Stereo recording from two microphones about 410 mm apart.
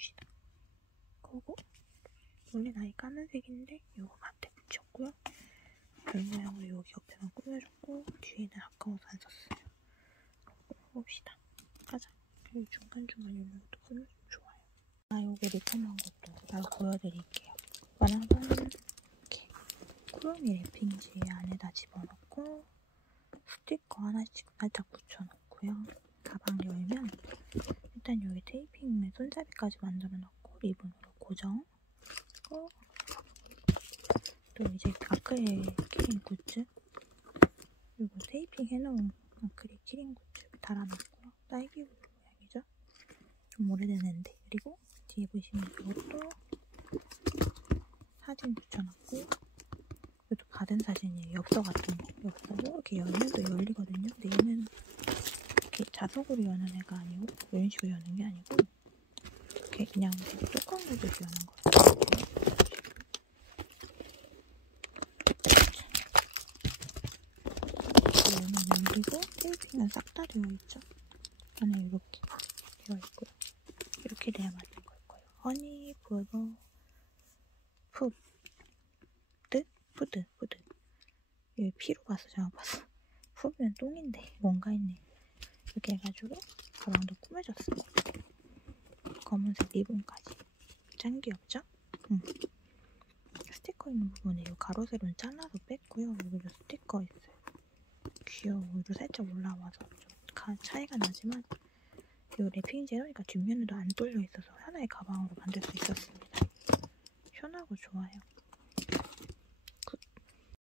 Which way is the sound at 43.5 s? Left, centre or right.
Centre.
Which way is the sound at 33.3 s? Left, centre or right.
Centre.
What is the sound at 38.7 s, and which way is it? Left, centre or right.
Speech, centre.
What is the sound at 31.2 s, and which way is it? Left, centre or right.
Speech, centre.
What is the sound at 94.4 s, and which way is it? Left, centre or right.
Speech, centre.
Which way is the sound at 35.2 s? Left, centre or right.
Centre.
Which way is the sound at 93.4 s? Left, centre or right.
Centre.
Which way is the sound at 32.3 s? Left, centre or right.
Centre.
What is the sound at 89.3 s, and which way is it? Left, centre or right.
Speech, centre.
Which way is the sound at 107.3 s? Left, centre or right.
Centre.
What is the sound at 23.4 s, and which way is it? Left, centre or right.
Speech, centre.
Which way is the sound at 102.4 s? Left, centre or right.
Centre.